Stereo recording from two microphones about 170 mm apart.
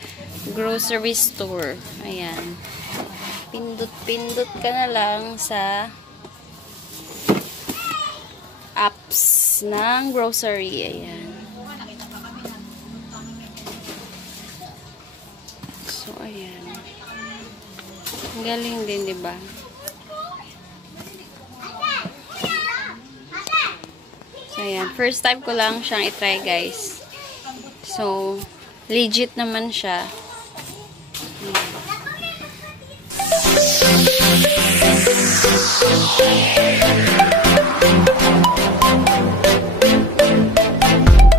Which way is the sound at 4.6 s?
15° left (ahead or behind).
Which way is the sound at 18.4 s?
5° left (ahead or behind).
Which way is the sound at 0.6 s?
5° right (ahead or behind).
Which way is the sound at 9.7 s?
35° left (ahead or behind).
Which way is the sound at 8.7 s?
20° left (ahead or behind).